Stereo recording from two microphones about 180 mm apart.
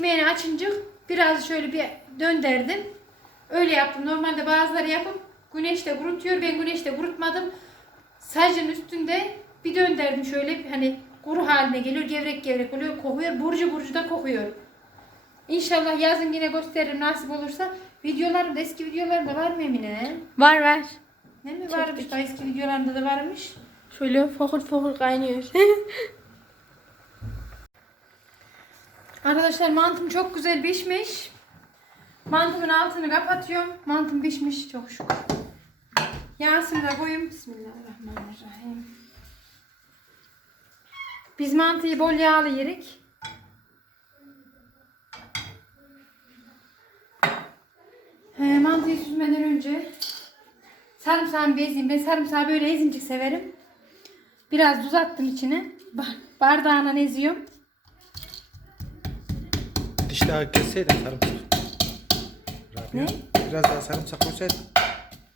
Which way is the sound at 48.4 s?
10° left (ahead or behind).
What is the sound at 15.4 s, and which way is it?
A woman's voice, centre (ahead or behind).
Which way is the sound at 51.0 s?
Centre (ahead or behind).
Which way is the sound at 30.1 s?
20° right (ahead or behind).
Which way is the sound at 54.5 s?
20° right (ahead or behind).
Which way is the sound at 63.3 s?
5° left (ahead or behind).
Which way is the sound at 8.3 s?
Centre (ahead or behind).